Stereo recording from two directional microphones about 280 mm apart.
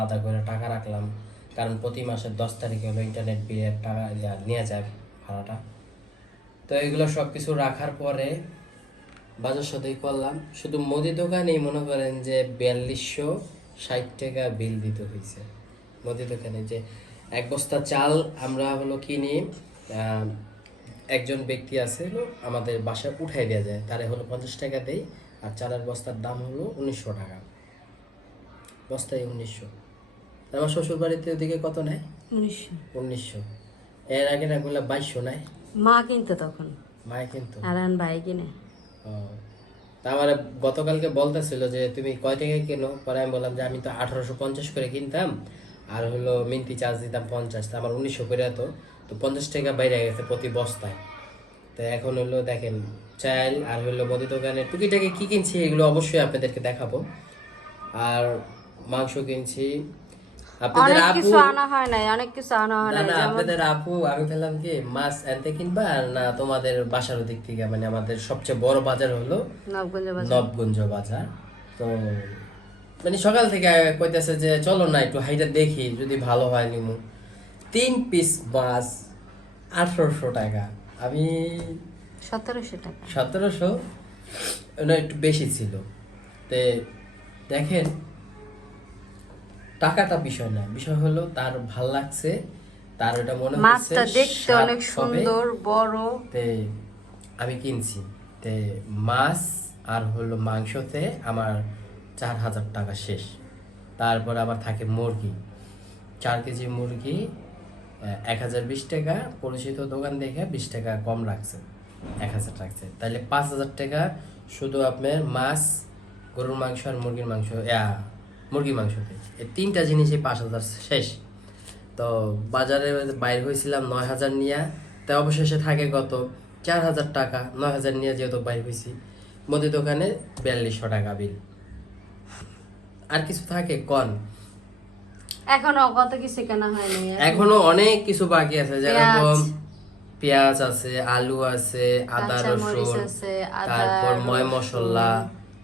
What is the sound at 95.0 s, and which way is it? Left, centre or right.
Speech, centre.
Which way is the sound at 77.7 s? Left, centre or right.
Centre.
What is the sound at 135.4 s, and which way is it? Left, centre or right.
Speech, centre.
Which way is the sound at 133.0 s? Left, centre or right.
Centre.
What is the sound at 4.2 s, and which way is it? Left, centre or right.
Speech, centre.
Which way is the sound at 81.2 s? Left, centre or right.
Centre.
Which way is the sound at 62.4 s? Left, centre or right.
Centre.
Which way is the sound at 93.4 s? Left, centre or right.
Centre.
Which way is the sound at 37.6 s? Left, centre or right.
Centre.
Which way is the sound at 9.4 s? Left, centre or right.
Centre.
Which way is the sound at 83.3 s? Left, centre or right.
Centre.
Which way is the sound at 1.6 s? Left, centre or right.
Centre.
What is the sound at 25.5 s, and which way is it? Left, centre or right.
A man's voice, centre.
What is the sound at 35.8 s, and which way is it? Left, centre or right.
A woman's voice, left.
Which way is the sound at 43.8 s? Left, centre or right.
Centre.